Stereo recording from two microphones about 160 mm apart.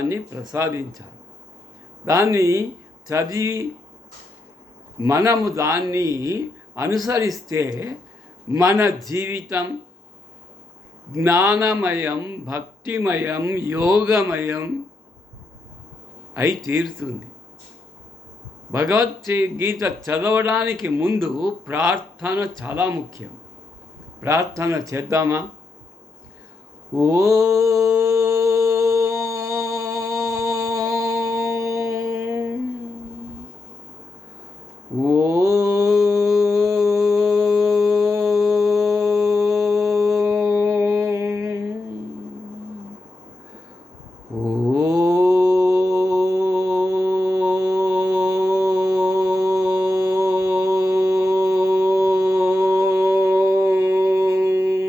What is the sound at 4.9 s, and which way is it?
Speech, 20° right (ahead or behind).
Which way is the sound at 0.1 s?
15° right (ahead or behind).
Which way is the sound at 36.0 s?
15° right (ahead or behind).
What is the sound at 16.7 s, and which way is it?
Speech, 15° right (ahead or behind).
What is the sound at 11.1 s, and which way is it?
Speech, 20° right (ahead or behind).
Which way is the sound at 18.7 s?
20° right (ahead or behind).